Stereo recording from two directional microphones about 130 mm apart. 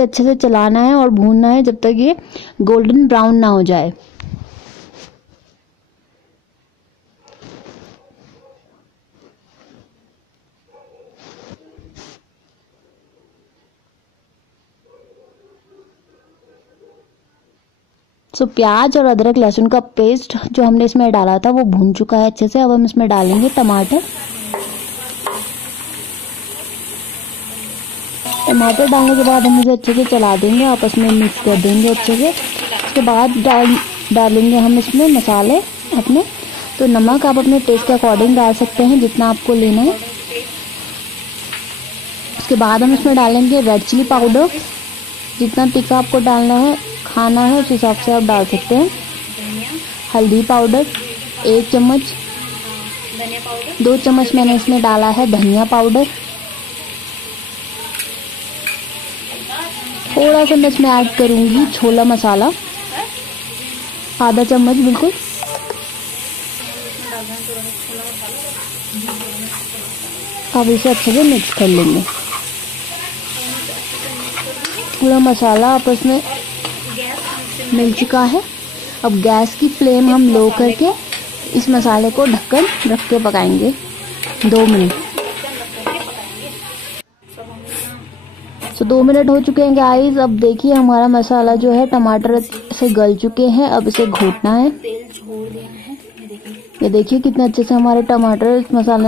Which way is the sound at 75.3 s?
30° left (ahead or behind).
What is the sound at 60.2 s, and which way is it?
Speech, 40° left (ahead or behind).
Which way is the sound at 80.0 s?
10° left (ahead or behind).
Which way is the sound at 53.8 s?
35° left (ahead or behind).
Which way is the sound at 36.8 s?
15° left (ahead or behind).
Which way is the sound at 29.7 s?
50° left (ahead or behind).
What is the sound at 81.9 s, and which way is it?
Speech, 15° left (ahead or behind).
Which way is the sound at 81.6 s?
25° left (ahead or behind).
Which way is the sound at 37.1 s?
35° left (ahead or behind).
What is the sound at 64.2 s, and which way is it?
Speech, 25° left (ahead or behind).